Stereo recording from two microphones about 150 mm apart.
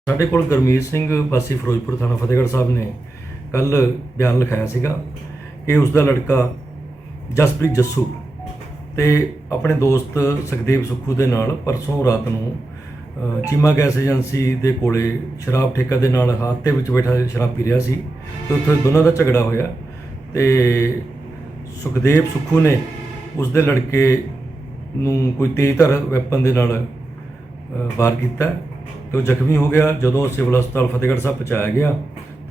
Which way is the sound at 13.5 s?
20° left (ahead or behind).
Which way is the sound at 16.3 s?
20° left (ahead or behind).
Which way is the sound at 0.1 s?
15° left (ahead or behind).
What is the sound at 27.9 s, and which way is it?
Speech, 20° left (ahead or behind).